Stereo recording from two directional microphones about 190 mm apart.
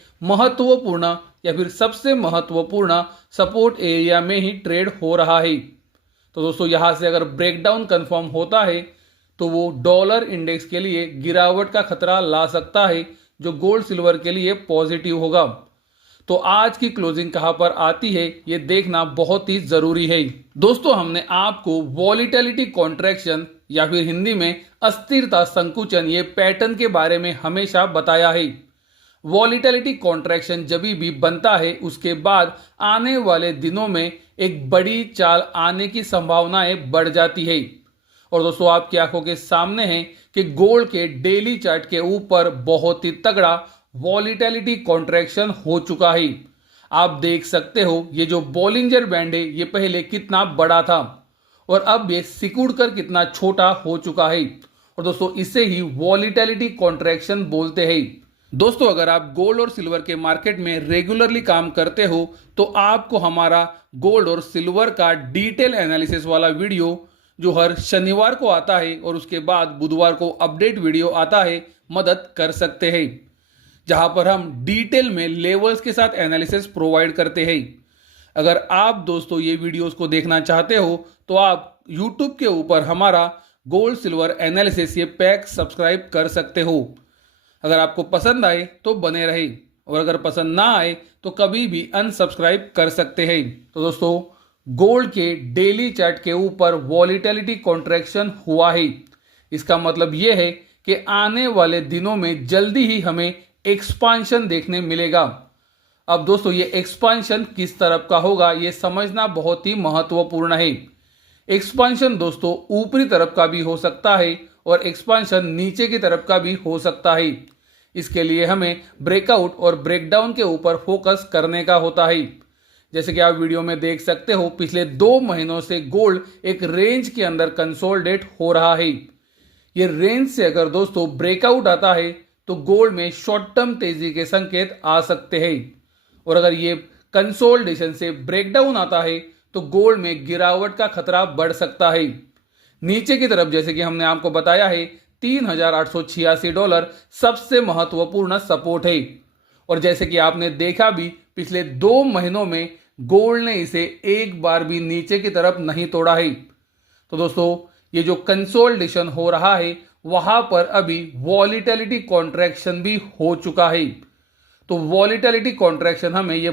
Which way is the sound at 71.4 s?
40° right (ahead or behind).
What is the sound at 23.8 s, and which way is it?
Speech, 25° right (ahead or behind).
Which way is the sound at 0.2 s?
25° right (ahead or behind).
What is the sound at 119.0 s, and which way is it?
Speech, 20° right (ahead or behind).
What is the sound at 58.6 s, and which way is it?
Speech, 45° right (ahead or behind).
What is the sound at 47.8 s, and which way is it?
Speech, 20° right (ahead or behind).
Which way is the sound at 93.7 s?
20° right (ahead or behind).